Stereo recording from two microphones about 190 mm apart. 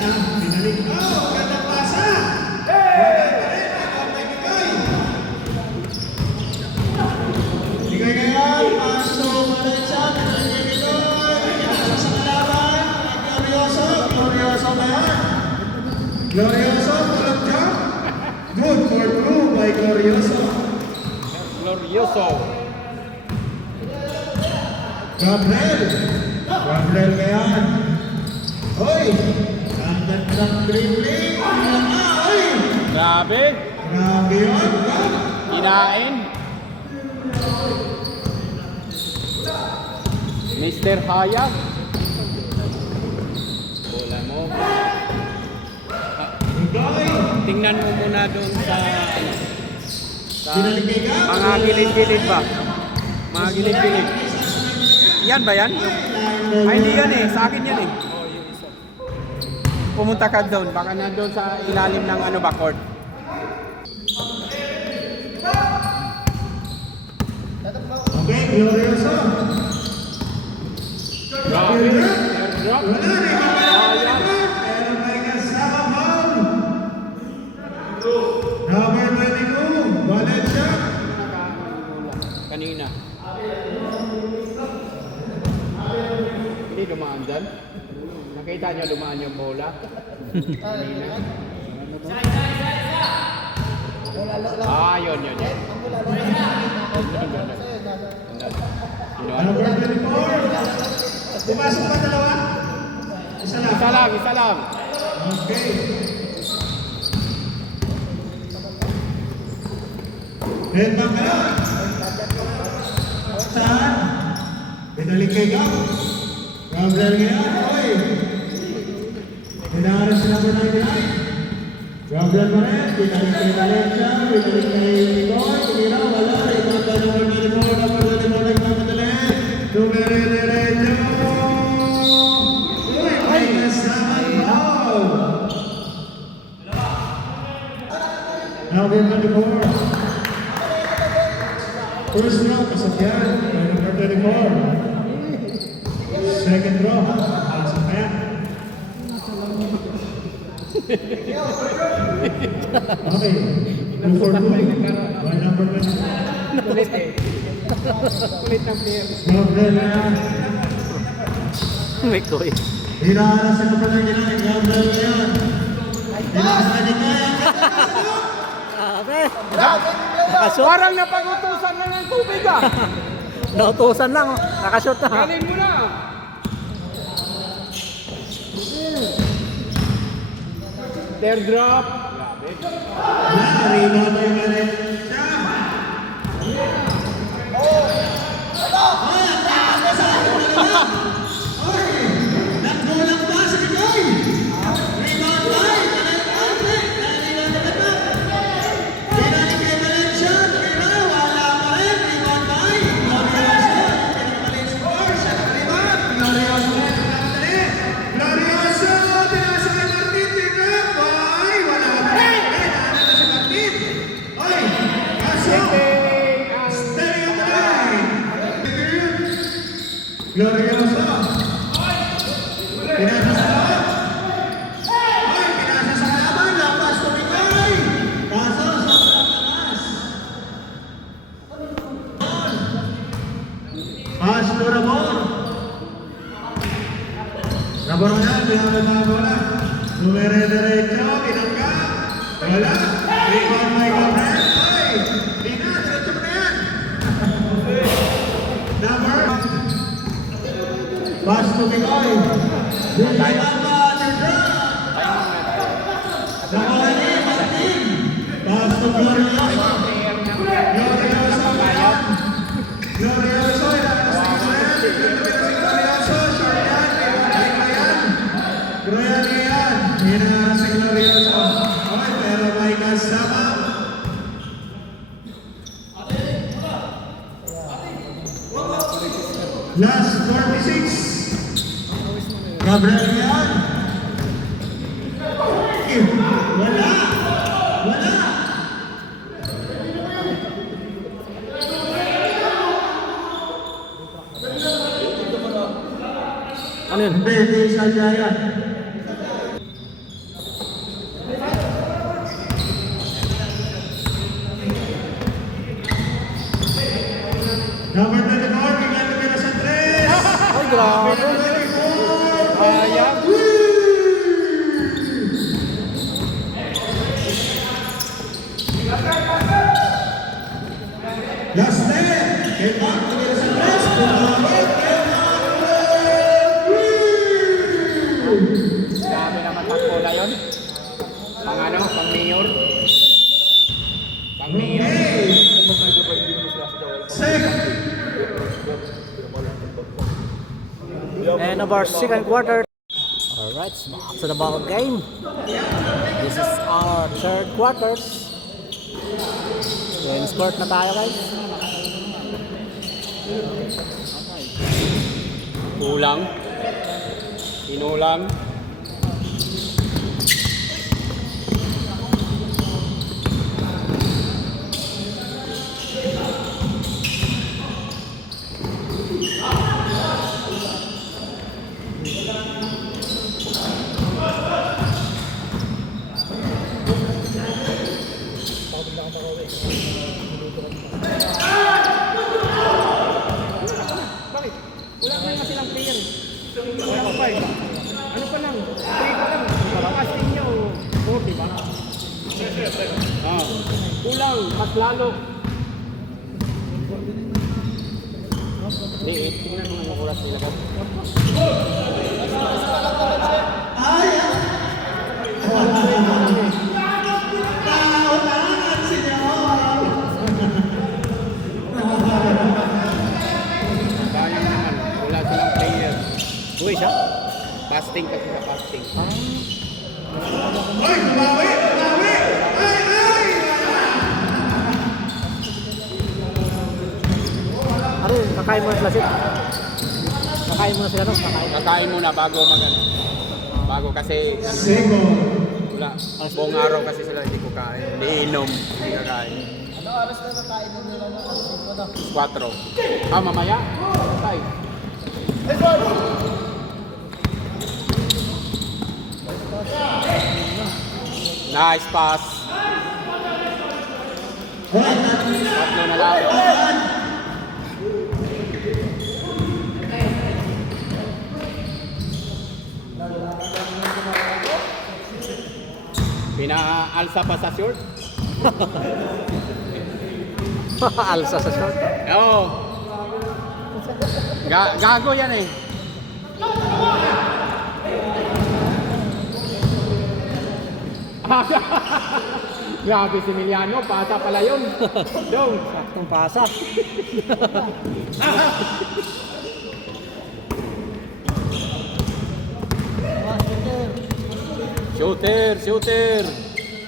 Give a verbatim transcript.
Glorioso, pull-up jump. Good for two by Glorioso. Glorioso. Gabriel. Gabriel ngayon. Hoy! Ang gandang dribbling. Ay! Grabe. Grabe yun. Kinain. Mister Hayag. Bola mo. Tingnan mo muna doon sa ano, sa mga gilid-gilid ba? Mga gilid-gilid. Yan ba yan? Ay, hindi yan eh. Sa akin yan eh. Pumunta ka doon. Baka na doon sa ilalim ng ano ba, court. Okay, Glorioso. Drop. Drop. Number twenty-two, Valencia. Kanina. Hindi dumaan dyan. Nakita niyo dumaan yung bola. Kanina. Ah, yun, yun, yun. Number twenty-four. Pumasok pa dalawa? Isa lang. Isa lang, isa lang. Okay. Bentang ka lang. Saan? Pinalik kay Gab. Gabriel ngayon. Oy! Pinaharas sila po ninety-nine. Gabriel pa rin. Pinalik kay Valencia. Pinalik kay Nicoy. Pinira. Wala. Ibata number twenty-four. Number twenty-four. Nagmamadali. Numero diretso. Uy! May kasaman mo. Number twenty-four. First draw, kasakyan, by number twenty-four. Second draw, kasakyan. Okay, two for two, by number twenty-four. Kulit eh. Kulit ng player. Gabriel na yan. May kulit. Hinaharas sa number ninety-nine, Gabriel na yan. Hinaharas na ninety-nine. Grabe! Grabe! Parang napag-utusan na ng tubig ah! Nautusan lang, nakashoot na. Galing mo na! Third drop. Narino na yung galit. Oh! Ano? Nagbulang ba sa Nicoy? Rebound ba? Glorioso. Pinasa sa laban. Ay, pinasa sa laban. Lapas tumikoy. Kaso sa lakas. Pass to Ramon. Ramon yan. Pinasa mga bola. Numero diretso. Pinangga. Wala. Rebound may Gabriel. Ay, Dina. Diretso mo na yan. Number Pass to Nicoy. Tayo. Last forty-six. Gabriel yan. Wala. Wala. Ano yun? Hindi, hindi sa Jaya. Number thirty-four, bigyan na nila sa tres. Ay, grabe. Ayan. Last ten. Kaya nila sa tres. Kumamit. Grabe naman takbo na yun. Pang ano, pang mayor. Pang mayor. End of our second quarter. Alright, back to the ball game. This is our third quarters. Game sport na tayo, guys. Kulang. Inulang. Wala naman kasi lang player. Wala pa eh. Ano pa lang? three pa lang. Kapasting nyo. four, diba? Ah. Kulang. Mas lalo. Hindi, eight. Tingnan mo ang oras nila. Ay! Uy siya? Fasting kasi sa fasting. Ah. Uy! Bumawi! Bumawi! Ay! Ay! Ano yun? Kakain muna sila sila? Kakain muna sila no? Kakain, Kakain muna bago mag ano. Bago kasi ano, wala. Buong araw kasi sila hindi ko kain. Hindi inom. Hindi kakain. Ano oras na kakain mo nila na? four. Ah, mamaya? Tayo. Let's go! Nice pass. Tatlo na lang. Pina-alsa pa sa short? Alsa sa short? Oo. Ga gago yan eh. Grabe si Emiliano, pasa pala yun. Dong, saktong pasa. Shooter, shooter.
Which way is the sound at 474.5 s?
25° right (ahead or behind).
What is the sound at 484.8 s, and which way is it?
Speech, 35° right (ahead or behind).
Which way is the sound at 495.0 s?
25° right (ahead or behind).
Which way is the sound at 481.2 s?
30° right (ahead or behind).